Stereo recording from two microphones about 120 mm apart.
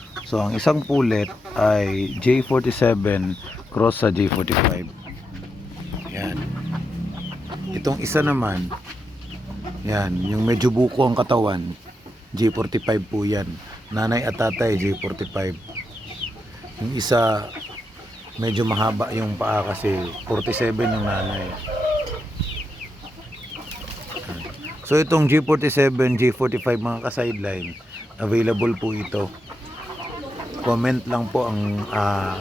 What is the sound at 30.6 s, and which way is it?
Speech, 5° right (ahead or behind).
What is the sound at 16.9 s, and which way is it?
Speech, 35° right (ahead or behind).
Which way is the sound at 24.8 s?
25° right (ahead or behind).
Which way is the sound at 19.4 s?
15° right (ahead or behind).